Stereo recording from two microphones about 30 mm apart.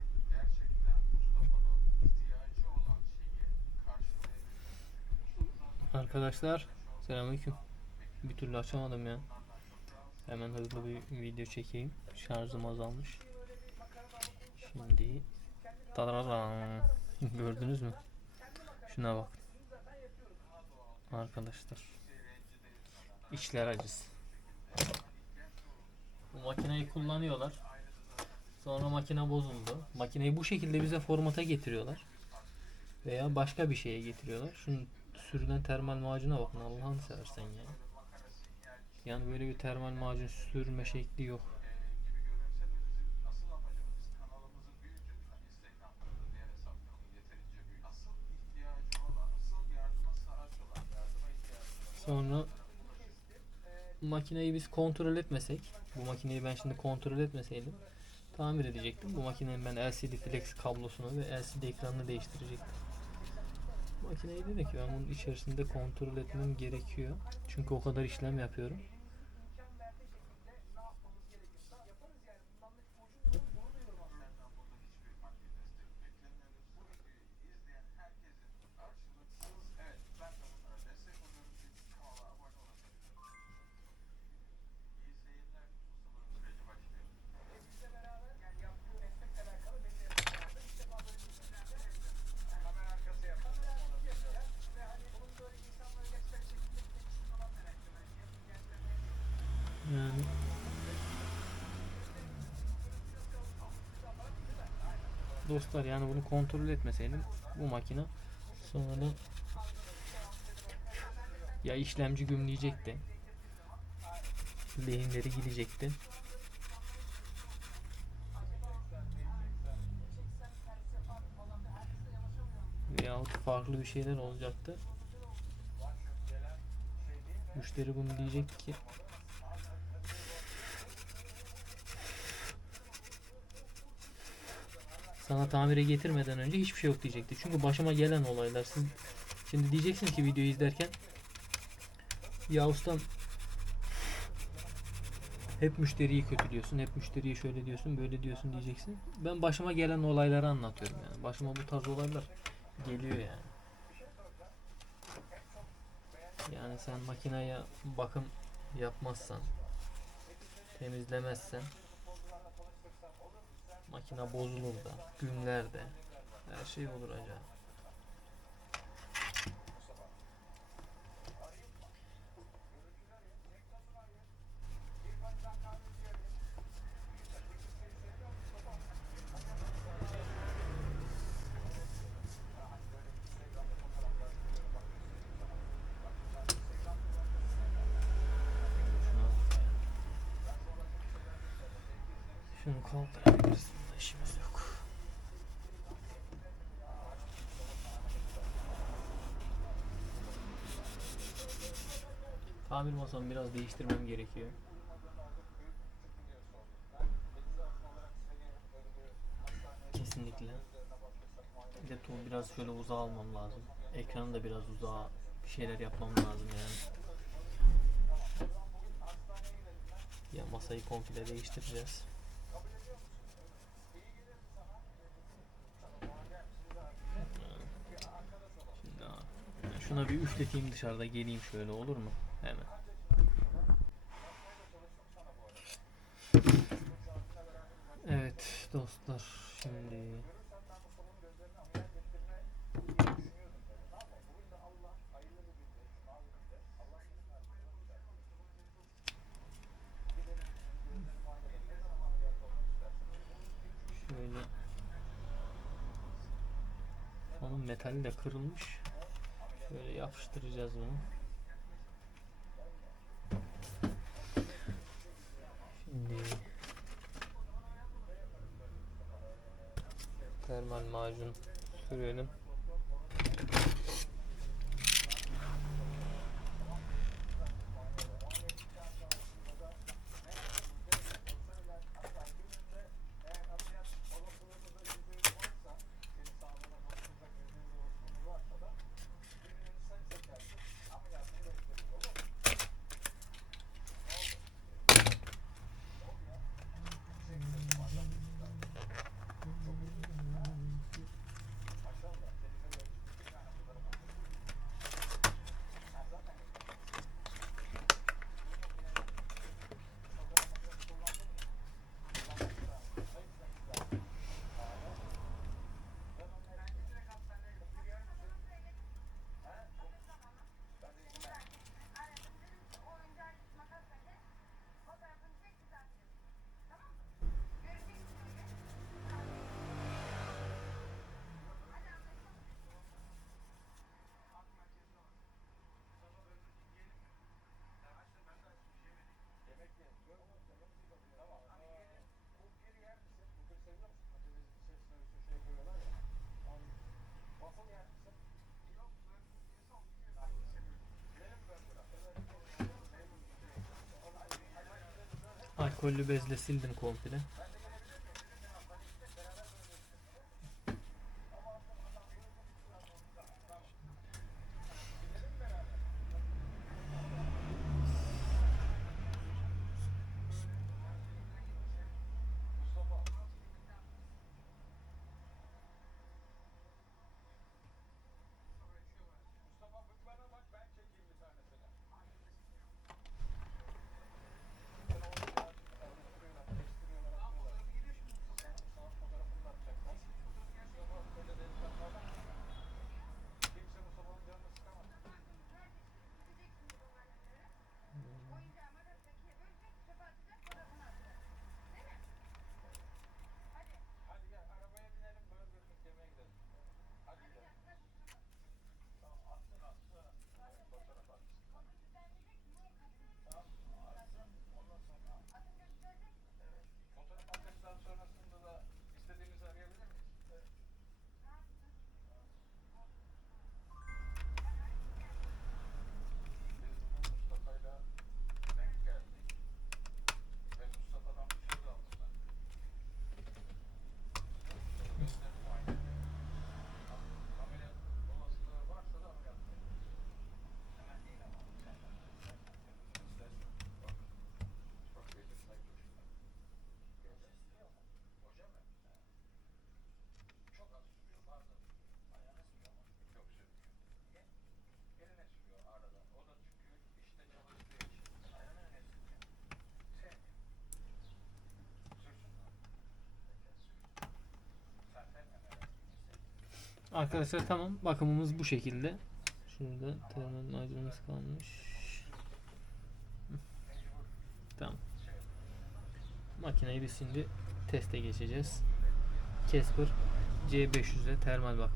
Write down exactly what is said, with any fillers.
Arkadaşlar selamünaleyküm. Bir türlü açamadım ya. Hemen hızlı bir video çekeyim. Şarjım azalmış. Şimdi tararam. Gördünüz mü? Şuna bak. Arkadaşlar. İçler acısı. Bu makineyi kullanıyorlar. Sonra makine bozuldu. Makineyi bu şekilde bize formata getiriyorlar. Veya başka bir şeye getiriyorlar. Şunun sürülen termal macuna bakın, Allah'ını seversen ya. Yani böyle bir termal macun sürme şekli yok. Sonra makineyi biz kontrol etmesek, bu makineyi ben şimdi kontrol etmeseydim tamir edecektim. Bu makinenin ben L C D flex kablosunu ve L C D ekranını değiştirecektim. Makineyi dedim ki ben bunun içerisinde kontrol etmem gerekiyor. Çünkü o kadar işlem yapıyorum. Yani dostlar, yani bunu kontrol etmeseydim bu makine sonra ya işlemci gümleyecekti, lehimleri gidecekti. Veyahut farklı bir şeyler olacaktı. Müşteri bunu diyecek ki sana tamire getirmeden önce hiçbir şey yok diyecekti. Çünkü başıma gelen olaylar. Siz şimdi diyeceksiniz ki videoyu izlerken, ya ustam hep müşteriyi kötülüyorsun, hep müşteriyi şöyle diyorsun, böyle diyorsun diyeceksin. Ben başıma gelen olayları anlatıyorum yani. Başıma bu tarz olaylar geliyor yani. Yani sen makineye bakım yapmazsan, temizlemezsen makine bozulur da, günler de, her şey olur acaba. Şunu kaldırabiliriz. Bunda işimiz yok. Tamir masamı biraz değiştirmem gerekiyor. Kesinlikle. Bir de tuğ biraz şöyle uzağa almam lazım. Ekranı da biraz uzağa bir şeyler yapmam lazım yani. Ya masayı komple değiştireceğiz. Şuna bir üfleteyim dışarıda, geleyim şöyle, olur mu? Hemen. Evet dostlar, şimdi Şöyle. Onun metali de kırılmış. Şöyle yapıştıracağız bunu. Şimdi termal macun sürelim. Alkollü bezle sildim komple. Arkadaşlar tamam, bakımımız bu şekilde. Şurada termal macunumuz kalmış. Tamam. Makineyi biz şimdi teste geçeceğiz. Casper C beş yüz'e termal bakım.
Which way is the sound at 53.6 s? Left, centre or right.
Centre.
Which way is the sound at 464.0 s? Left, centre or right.
Centre.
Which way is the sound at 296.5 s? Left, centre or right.
Centre.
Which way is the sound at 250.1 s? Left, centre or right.
Centre.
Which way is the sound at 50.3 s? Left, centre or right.
Centre.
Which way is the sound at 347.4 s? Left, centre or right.
Centre.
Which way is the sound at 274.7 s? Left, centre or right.
Left.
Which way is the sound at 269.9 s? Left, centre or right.
Centre.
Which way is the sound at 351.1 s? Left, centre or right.
Centre.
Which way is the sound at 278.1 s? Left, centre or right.
Centre.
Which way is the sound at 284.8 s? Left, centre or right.
Centre.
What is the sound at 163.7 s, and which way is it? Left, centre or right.
Speech, centre.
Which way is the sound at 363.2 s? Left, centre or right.
Centre.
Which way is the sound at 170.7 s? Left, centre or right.
Centre.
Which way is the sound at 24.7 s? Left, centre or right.
Centre.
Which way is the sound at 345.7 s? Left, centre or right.
Centre.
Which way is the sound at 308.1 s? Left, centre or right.
Centre.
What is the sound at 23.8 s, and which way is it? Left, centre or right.
Speech, centre.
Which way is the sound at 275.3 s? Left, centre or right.
Centre.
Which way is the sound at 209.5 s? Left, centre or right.
Centre.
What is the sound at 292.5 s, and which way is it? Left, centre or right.
Typewriter, centre.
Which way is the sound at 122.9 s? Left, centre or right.
Centre.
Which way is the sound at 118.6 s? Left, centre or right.
Centre.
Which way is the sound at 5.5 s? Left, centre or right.
Centre.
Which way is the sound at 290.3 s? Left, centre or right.
Centre.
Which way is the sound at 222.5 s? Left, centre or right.
Centre.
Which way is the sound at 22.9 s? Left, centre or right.
Centre.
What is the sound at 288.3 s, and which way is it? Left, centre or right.
Vehicle, centre.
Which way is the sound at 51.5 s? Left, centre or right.
Centre.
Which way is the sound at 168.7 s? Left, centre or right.
Centre.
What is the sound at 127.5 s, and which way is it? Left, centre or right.
Speech, centre.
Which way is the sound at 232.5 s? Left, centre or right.
Centre.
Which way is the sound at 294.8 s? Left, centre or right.
Centre.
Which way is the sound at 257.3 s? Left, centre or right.
Centre.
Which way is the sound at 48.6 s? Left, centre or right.
Centre.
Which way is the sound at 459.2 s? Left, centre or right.
Centre.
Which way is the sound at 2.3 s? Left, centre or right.
Centre.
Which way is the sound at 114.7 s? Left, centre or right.
Centre.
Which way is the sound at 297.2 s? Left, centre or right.
Centre.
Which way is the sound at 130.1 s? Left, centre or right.
Centre.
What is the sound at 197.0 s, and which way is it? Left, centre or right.
Vehicle, centre.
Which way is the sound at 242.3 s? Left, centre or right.
Centre.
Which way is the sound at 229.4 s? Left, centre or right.
Centre.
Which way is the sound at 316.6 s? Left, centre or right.
Centre.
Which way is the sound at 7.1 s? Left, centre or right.
Centre.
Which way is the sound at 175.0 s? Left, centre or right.
Centre.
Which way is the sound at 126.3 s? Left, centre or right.
Centre.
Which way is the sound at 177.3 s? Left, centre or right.
Centre.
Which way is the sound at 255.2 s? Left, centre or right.
Centre.